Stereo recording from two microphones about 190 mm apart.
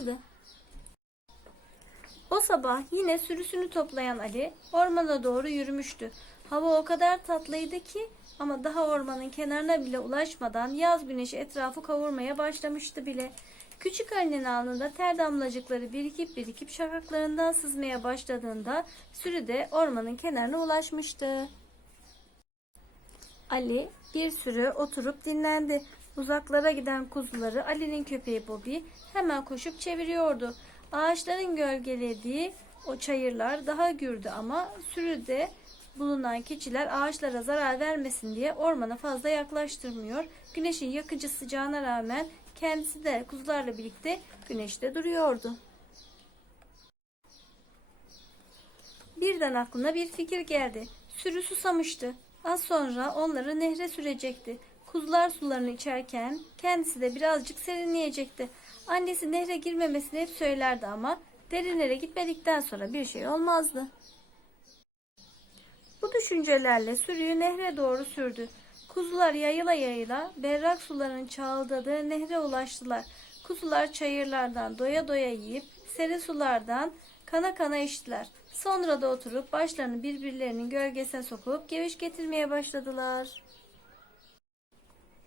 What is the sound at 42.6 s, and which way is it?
A woman's voice, centre (ahead or behind).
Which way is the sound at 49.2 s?
10° left (ahead or behind).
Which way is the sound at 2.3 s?
10° left (ahead or behind).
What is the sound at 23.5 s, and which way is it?
A woman's voice, 20° left (ahead or behind).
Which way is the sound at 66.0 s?
15° left (ahead or behind).